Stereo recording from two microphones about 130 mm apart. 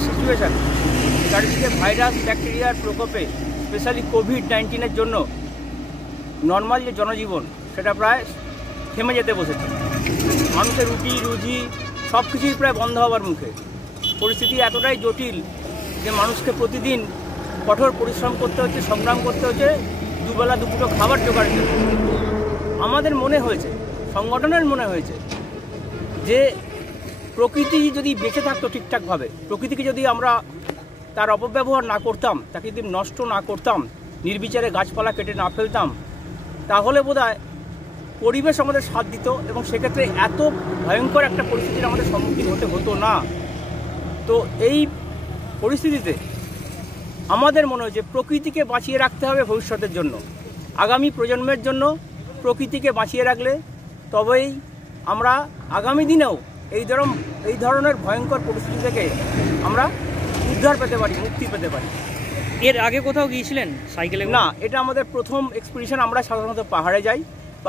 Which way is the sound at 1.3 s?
5° left (ahead or behind).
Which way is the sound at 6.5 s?
10° left (ahead or behind).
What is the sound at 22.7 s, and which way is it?
Speech, 15° left (ahead or behind).